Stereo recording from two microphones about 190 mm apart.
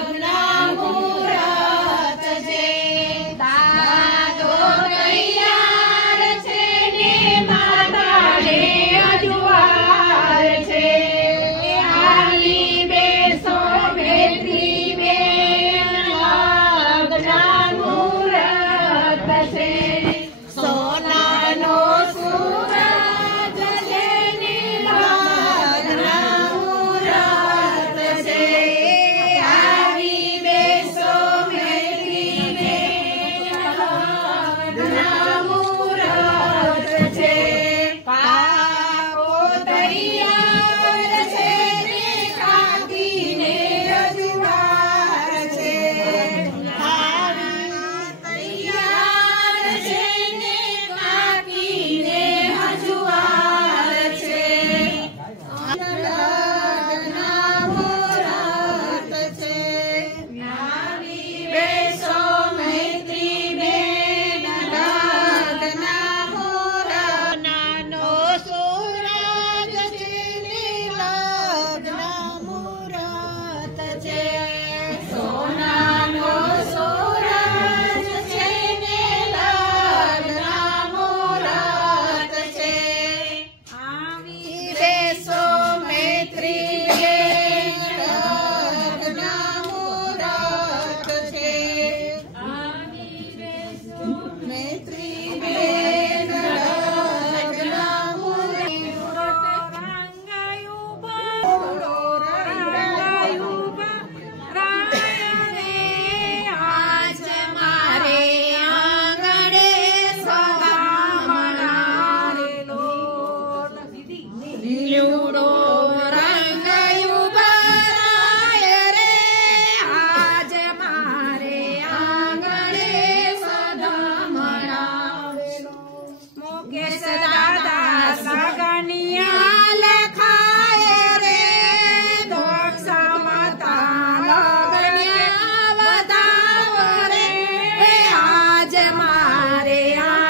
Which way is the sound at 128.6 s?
55° left (ahead or behind).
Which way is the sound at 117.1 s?
70° right (ahead or behind).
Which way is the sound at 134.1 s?
65° right (ahead or behind).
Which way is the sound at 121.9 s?
65° right (ahead or behind).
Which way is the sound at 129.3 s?
70° right (ahead or behind).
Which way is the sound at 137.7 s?
65° right (ahead or behind).